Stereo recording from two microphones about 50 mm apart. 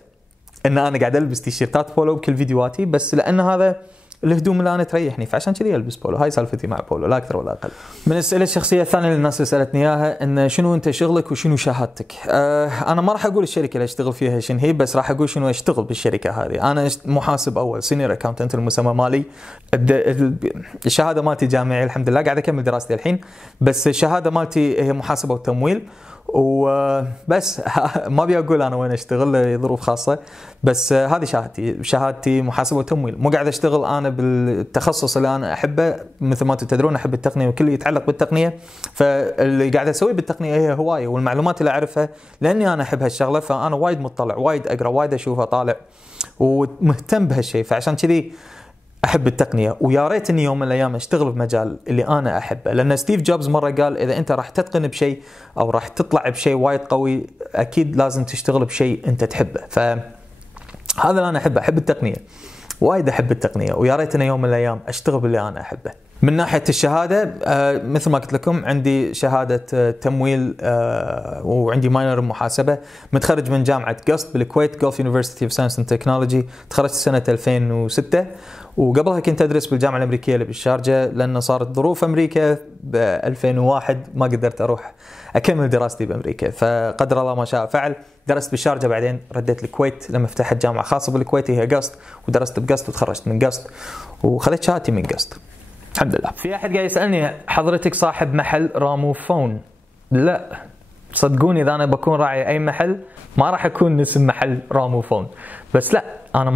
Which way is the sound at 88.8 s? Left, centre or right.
Centre.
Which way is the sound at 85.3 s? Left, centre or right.
Centre.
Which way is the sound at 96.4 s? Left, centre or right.
Right.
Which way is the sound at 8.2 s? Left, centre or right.
Centre.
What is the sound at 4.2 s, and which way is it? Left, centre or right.
Speech, centre.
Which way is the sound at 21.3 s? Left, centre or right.
Centre.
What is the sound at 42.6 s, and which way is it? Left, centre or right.
Speech, centre.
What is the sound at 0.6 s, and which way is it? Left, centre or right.
Speech, centre.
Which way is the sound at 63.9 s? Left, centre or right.
Centre.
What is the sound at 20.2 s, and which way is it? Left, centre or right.
Speech, centre.